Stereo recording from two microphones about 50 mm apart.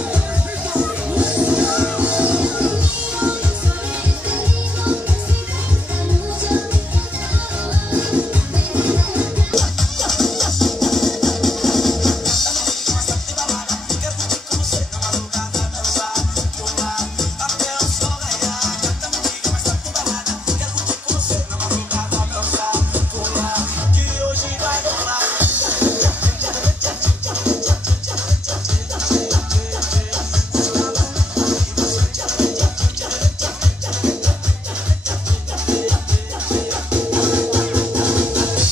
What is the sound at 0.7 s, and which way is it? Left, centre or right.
Music, right.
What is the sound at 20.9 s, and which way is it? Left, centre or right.
Music, right.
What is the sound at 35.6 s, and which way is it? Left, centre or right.
Music, right.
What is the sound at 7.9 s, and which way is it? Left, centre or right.
Music, right.